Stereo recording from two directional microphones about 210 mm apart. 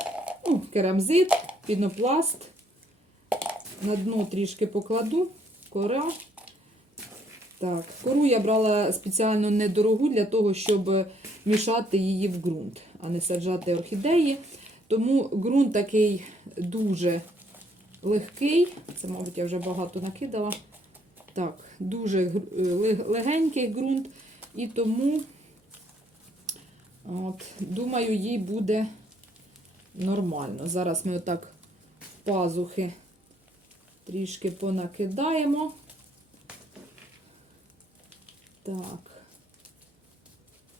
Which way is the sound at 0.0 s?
5° right (ahead or behind).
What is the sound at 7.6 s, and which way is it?
Speech, 30° right (ahead or behind).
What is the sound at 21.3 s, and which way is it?
Speech, 35° right (ahead or behind).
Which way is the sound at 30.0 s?
35° right (ahead or behind).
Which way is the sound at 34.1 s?
35° right (ahead or behind).